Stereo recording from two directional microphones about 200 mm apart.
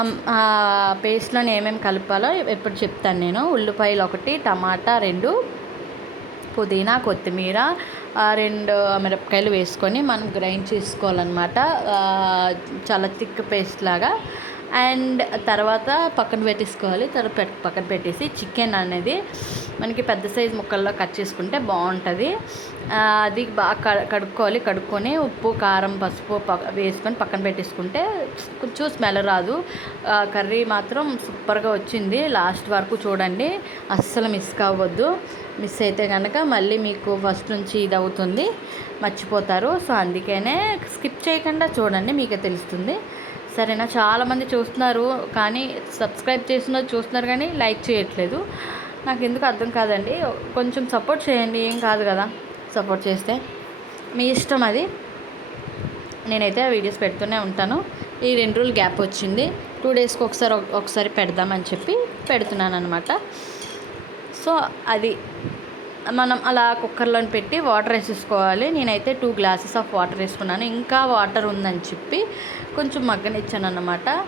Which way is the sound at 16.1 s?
40° right (ahead or behind).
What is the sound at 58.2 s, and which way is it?
Speech, 25° right (ahead or behind).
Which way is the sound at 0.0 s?
15° right (ahead or behind).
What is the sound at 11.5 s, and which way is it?
A woman's voice, 15° right (ahead or behind).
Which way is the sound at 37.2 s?
15° right (ahead or behind).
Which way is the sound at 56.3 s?
10° right (ahead or behind).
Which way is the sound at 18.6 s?
10° right (ahead or behind).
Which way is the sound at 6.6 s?
15° right (ahead or behind).